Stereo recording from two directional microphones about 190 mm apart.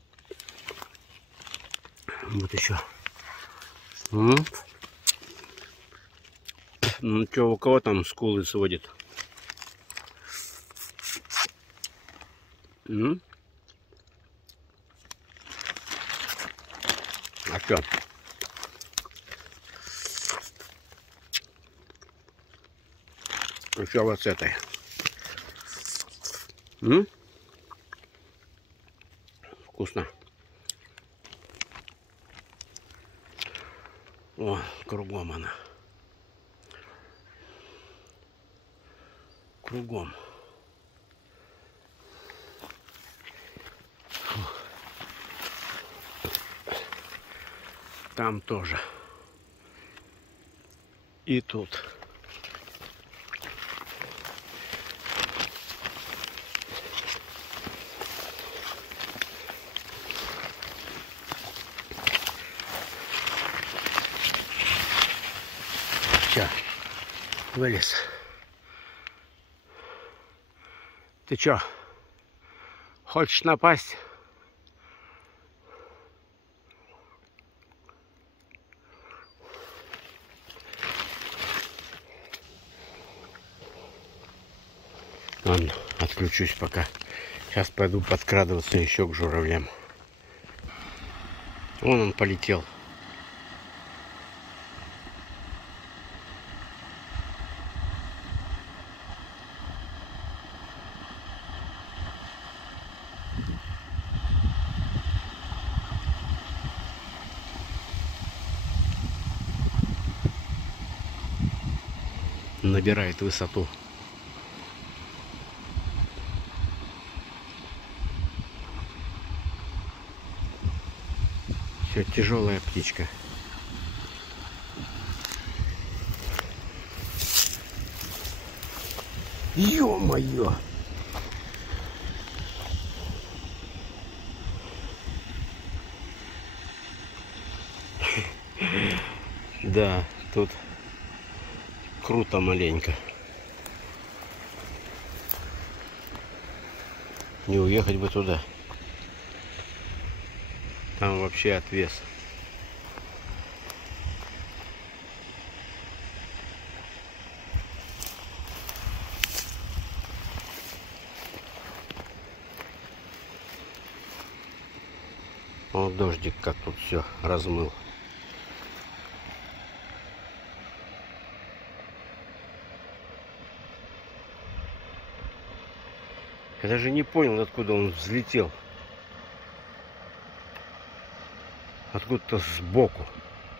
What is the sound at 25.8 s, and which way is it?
Crunch, 20° right (ahead or behind).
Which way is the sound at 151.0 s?
10° right (ahead or behind).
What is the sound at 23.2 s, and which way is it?
Crunch, 30° right (ahead or behind).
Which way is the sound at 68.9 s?
10° right (ahead or behind).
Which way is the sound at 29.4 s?
Centre (ahead or behind).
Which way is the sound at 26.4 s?
15° right (ahead or behind).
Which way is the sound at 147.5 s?
30° right (ahead or behind).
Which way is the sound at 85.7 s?
10° right (ahead or behind).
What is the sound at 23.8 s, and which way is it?
Speech, 15° right (ahead or behind).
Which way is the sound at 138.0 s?
5° right (ahead or behind).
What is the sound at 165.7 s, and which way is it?
Speech, 20° right (ahead or behind).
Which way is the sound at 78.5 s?
15° right (ahead or behind).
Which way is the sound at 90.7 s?
5° right (ahead or behind).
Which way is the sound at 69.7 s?
10° right (ahead or behind).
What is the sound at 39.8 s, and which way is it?
Speech, 5° right (ahead or behind).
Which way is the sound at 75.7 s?
15° right (ahead or behind).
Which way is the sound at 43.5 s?
10° right (ahead or behind).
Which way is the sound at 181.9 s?
15° right (ahead or behind).